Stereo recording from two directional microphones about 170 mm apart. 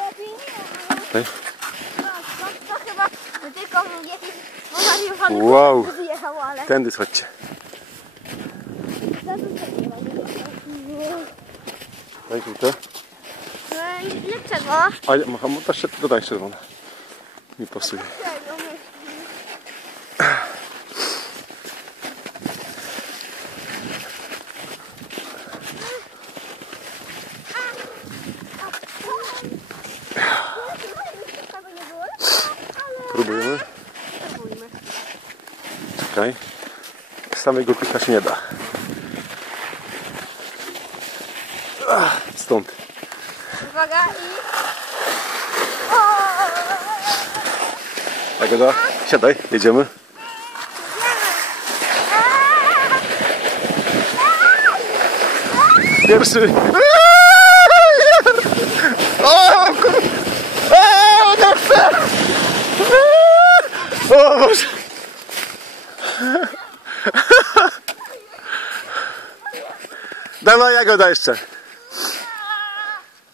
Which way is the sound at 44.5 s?
10° left (ahead or behind).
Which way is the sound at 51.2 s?
15° right (ahead or behind).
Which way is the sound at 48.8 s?
60° right (ahead or behind).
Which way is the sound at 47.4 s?
40° right (ahead or behind).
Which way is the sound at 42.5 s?
20° left (ahead or behind).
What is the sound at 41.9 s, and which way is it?
Speech, 35° left (ahead or behind).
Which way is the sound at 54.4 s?
60° right (ahead or behind).